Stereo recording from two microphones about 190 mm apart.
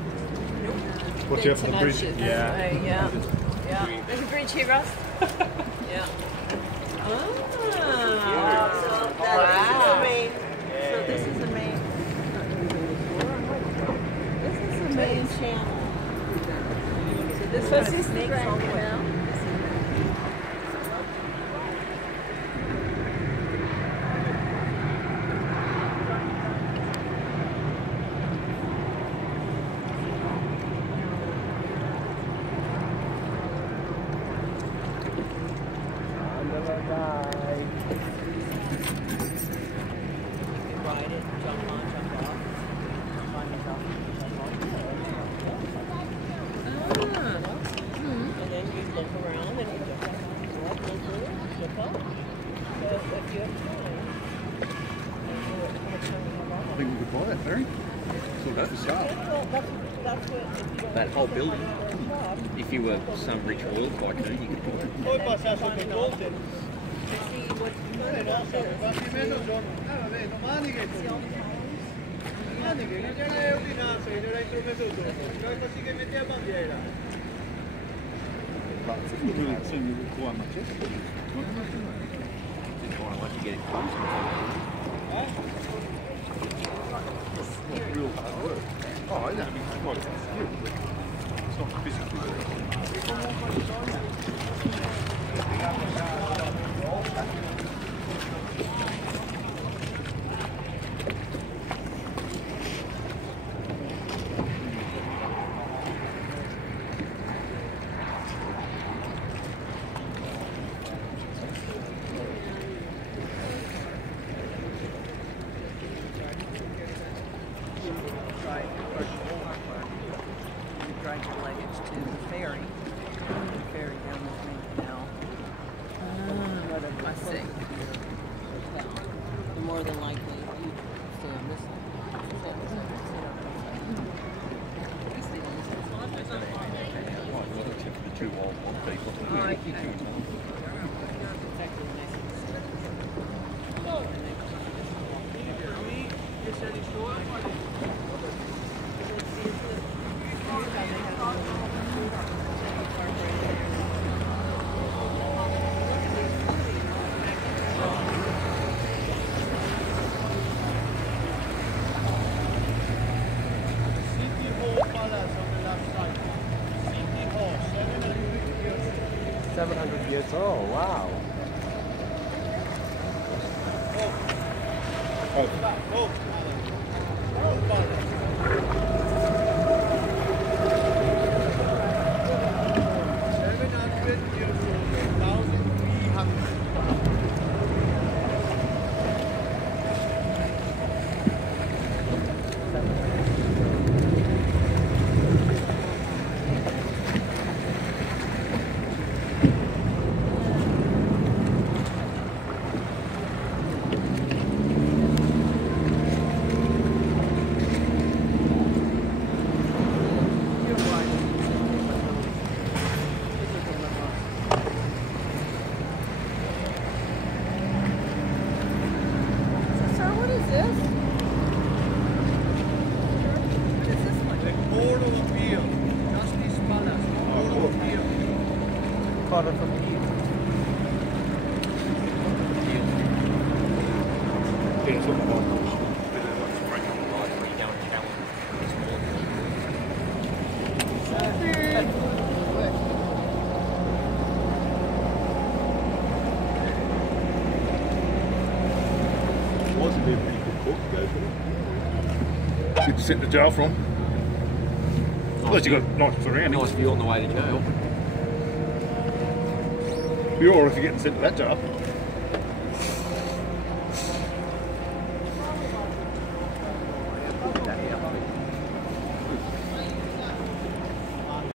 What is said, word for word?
Watch out for the bridge. Yeah. Yeah. Yeah. There's a bridge here, Russ. Yeah. Oh. So that wow. This is the main. Yeah. So this is the main. This is the main channel. So this so one is the Grand Canal. I think we could buy it, Barry. So that's the start. That whole building. If you were some rich oil tycoon, you could buy it. Real hard work. Oh, I know. I mean, it's quite a skill, but it's not physically drive your luggage to the ferry. The ferry down the main canal. Uh, I see. The more than likely you stay on this side. The two walls, one people. Oh, I keep doing that. It's actually nice and seven hundred years old, wow. Oh. Father from the it's not the was a pretty good book to go for. Good to sit in the jail from. At least you got nice surroundings. Nice view on the way to jail. You're all if you're getting sent to that job.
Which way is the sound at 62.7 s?
60° left (ahead or behind).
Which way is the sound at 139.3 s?
60° left (ahead or behind).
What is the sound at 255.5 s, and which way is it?
Speech, 60° left (ahead or behind).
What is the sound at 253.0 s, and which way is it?
Speech, 65° left (ahead or behind).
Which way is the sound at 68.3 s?
50° left (ahead or behind).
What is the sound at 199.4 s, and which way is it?
Boat, 45° left (ahead or behind).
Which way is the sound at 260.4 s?
60° left (ahead or behind).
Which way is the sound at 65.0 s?
40° left (ahead or behind).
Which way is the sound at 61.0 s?
55° left (ahead or behind).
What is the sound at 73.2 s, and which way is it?
Speech, 55° left (ahead or behind).